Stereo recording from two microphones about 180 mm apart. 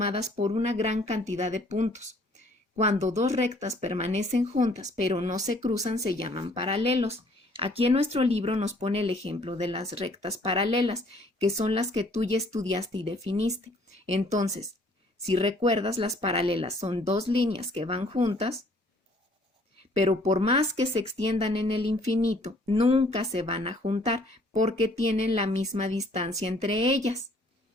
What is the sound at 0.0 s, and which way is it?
Speech, 35° right (ahead or behind).